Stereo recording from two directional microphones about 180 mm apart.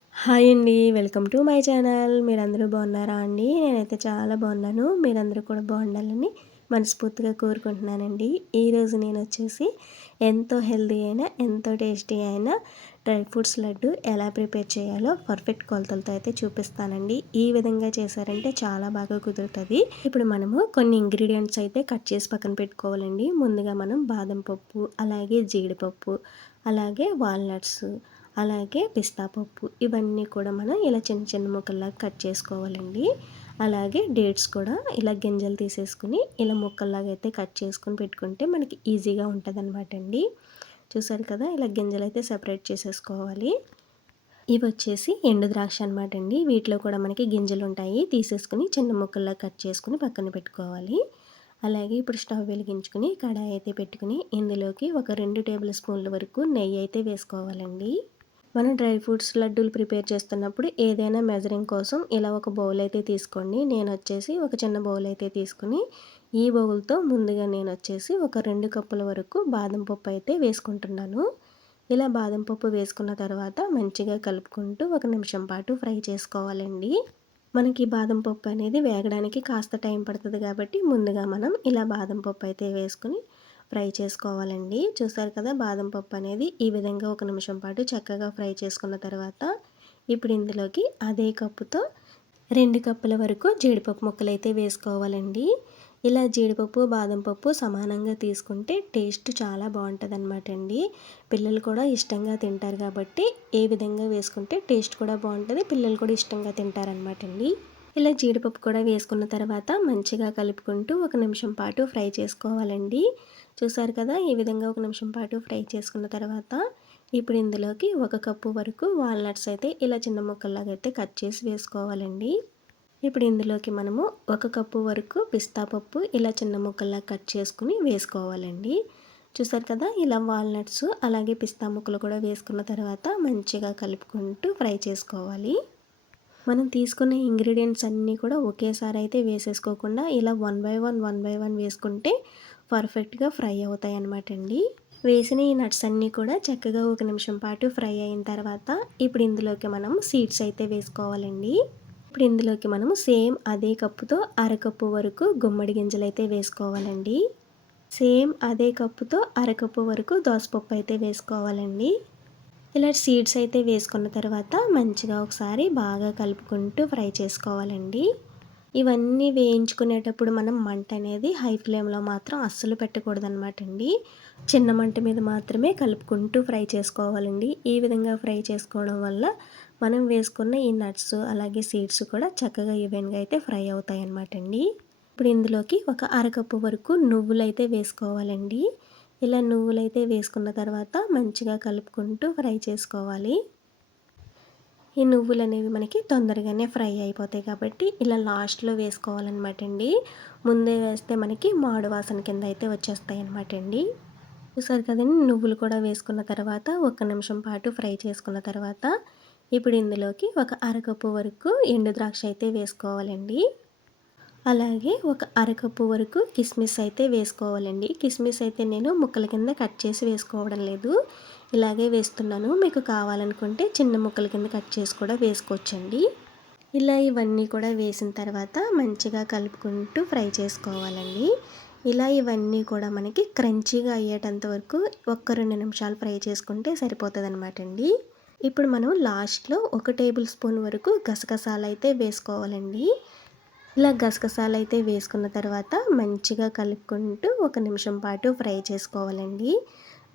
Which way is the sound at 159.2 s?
30° left (ahead or behind).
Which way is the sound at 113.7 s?
30° left (ahead or behind).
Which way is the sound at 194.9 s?
30° left (ahead or behind).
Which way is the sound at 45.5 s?
30° left (ahead or behind).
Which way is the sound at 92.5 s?
40° left (ahead or behind).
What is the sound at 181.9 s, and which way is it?
Speech, 35° left (ahead or behind).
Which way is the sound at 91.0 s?
30° left (ahead or behind).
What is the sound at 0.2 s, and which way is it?
Speech, 40° left (ahead or behind).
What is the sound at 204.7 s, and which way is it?
A woman's voice, 25° left (ahead or behind).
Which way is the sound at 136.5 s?
30° left (ahead or behind).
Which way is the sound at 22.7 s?
35° left (ahead or behind).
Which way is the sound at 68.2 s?
25° left (ahead or behind).